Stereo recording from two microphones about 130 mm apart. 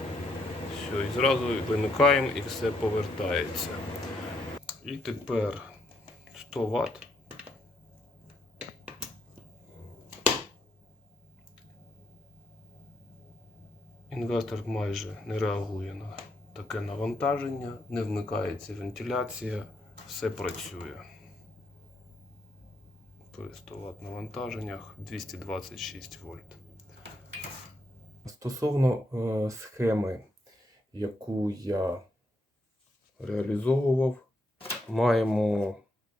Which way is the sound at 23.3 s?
5° left (ahead or behind).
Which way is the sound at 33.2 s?
10° left (ahead or behind).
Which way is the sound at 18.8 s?
Centre (ahead or behind).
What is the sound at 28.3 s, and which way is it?
Speech, 25° right (ahead or behind).